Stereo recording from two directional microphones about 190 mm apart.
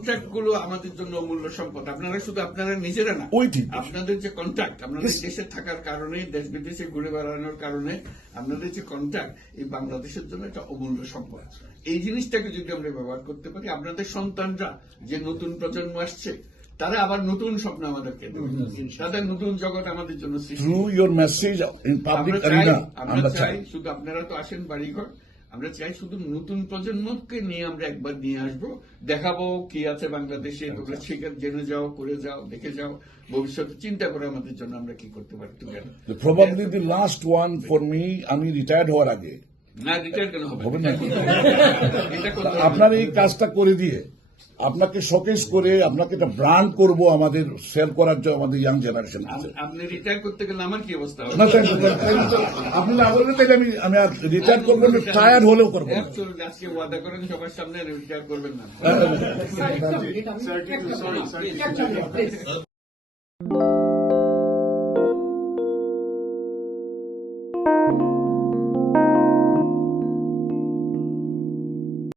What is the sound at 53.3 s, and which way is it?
A man's voice, 60° right (ahead or behind).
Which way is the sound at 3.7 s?
5° left (ahead or behind).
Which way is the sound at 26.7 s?
5° left (ahead or behind).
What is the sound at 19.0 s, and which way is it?
A man's voice, 10° left (ahead or behind).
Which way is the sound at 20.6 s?
50° right (ahead or behind).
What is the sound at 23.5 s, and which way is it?
Speech, centre (ahead or behind).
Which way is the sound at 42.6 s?
50° right (ahead or behind).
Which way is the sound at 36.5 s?
45° right (ahead or behind).